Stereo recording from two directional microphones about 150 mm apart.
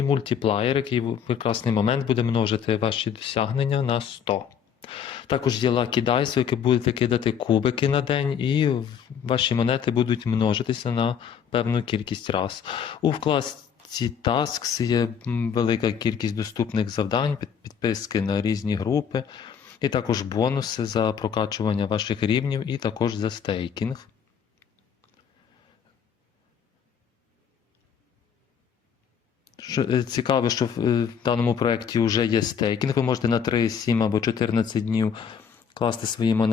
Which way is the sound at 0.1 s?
35° left (ahead or behind).